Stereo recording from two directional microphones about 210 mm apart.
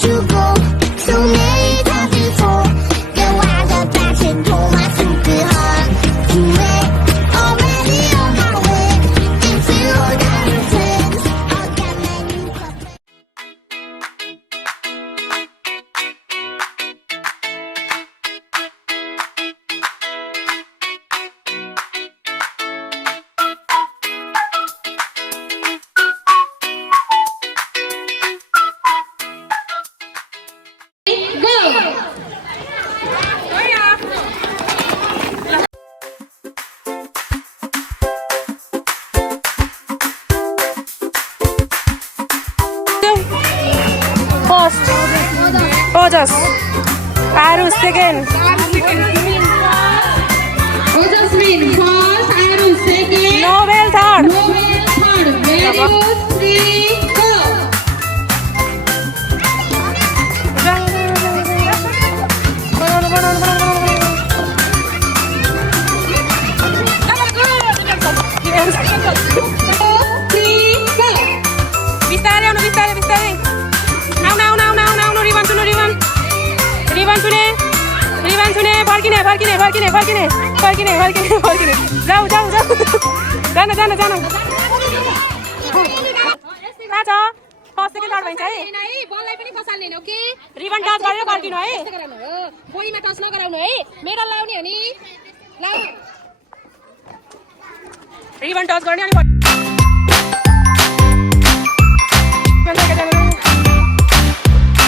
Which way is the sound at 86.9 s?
10° right (ahead or behind).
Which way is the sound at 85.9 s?
50° right (ahead or behind).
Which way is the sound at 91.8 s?
40° right (ahead or behind).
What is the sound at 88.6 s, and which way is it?
A woman's voice, 50° right (ahead or behind).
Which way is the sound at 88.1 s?
5° right (ahead or behind).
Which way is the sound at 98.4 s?
Centre (ahead or behind).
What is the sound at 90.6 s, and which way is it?
A woman's voice, centre (ahead or behind).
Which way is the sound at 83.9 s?
10° right (ahead or behind).